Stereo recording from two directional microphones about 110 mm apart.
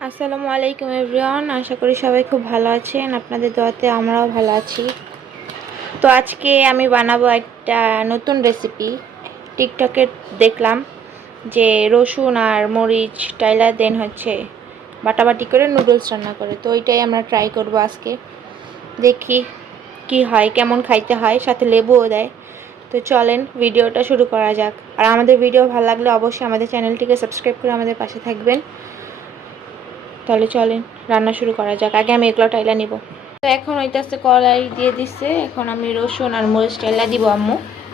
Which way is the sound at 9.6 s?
20° right (ahead or behind).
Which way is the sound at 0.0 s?
15° right (ahead or behind).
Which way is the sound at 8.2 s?
35° right (ahead or behind).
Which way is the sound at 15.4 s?
25° right (ahead or behind).